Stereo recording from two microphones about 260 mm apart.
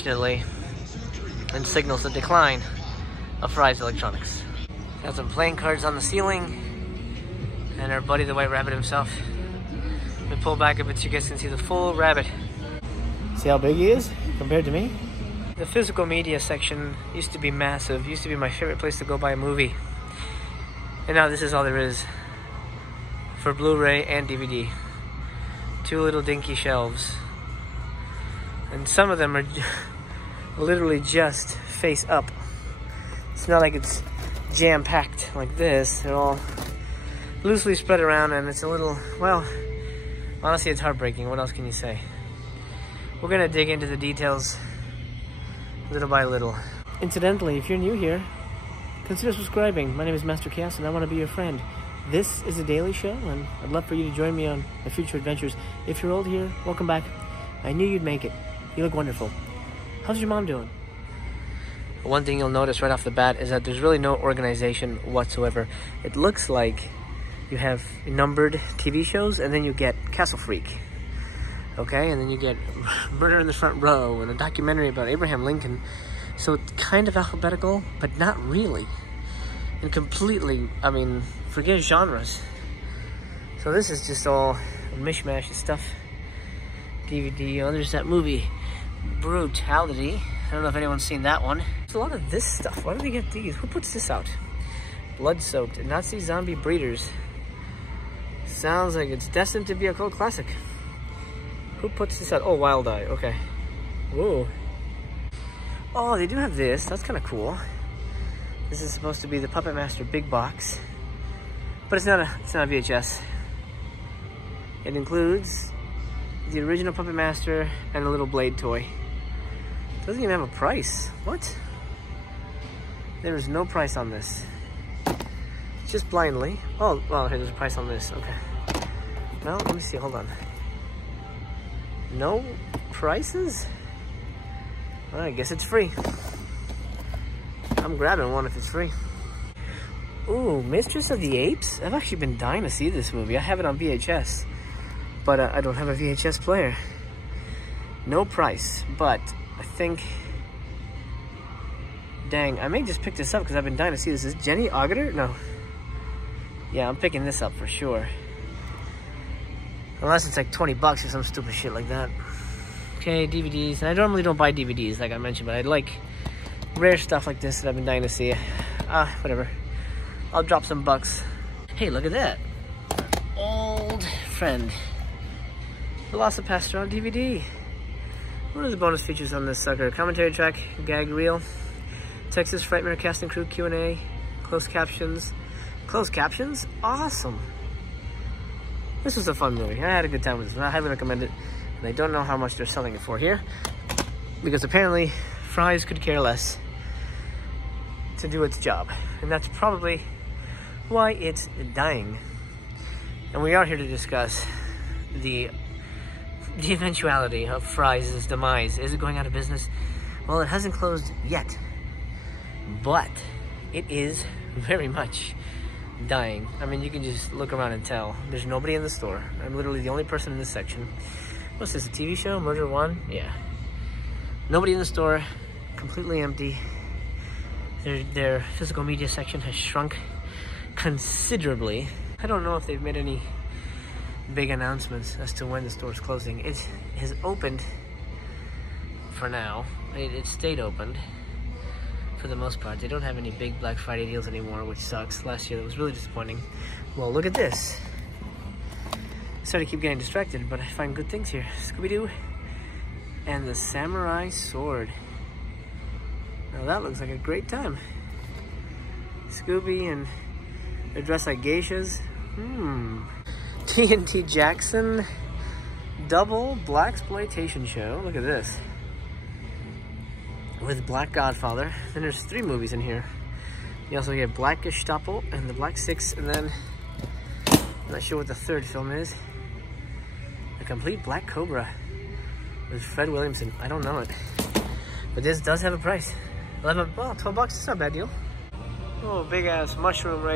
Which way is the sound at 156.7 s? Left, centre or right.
Centre.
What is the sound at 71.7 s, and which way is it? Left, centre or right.
Speech, centre.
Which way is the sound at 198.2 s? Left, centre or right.
Centre.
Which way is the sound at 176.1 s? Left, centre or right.
Centre.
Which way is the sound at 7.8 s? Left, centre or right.
Centre.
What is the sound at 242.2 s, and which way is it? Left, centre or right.
Speech, centre.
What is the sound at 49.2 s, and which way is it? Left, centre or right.
Speech, centre.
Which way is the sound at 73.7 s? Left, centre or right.
Centre.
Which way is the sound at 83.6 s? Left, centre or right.
Centre.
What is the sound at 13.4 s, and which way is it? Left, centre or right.
Speech, centre.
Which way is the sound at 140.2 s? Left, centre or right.
Centre.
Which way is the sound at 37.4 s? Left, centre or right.
Centre.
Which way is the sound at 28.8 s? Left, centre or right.
Centre.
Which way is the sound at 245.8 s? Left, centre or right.
Centre.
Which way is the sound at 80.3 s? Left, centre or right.
Centre.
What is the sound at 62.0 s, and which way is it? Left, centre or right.
Speech, centre.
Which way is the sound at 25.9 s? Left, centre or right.
Centre.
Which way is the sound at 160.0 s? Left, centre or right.
Centre.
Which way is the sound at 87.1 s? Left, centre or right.
Centre.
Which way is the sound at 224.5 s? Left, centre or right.
Centre.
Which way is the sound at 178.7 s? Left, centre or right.
Centre.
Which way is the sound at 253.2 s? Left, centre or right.
Centre.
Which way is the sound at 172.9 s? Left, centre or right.
Centre.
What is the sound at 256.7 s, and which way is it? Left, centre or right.
Speech, centre.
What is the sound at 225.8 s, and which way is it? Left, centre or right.
Speech, centre.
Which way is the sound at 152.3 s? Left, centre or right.
Centre.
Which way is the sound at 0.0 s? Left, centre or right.
Centre.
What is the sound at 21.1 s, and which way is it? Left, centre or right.
Speech, centre.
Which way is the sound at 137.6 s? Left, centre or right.
Centre.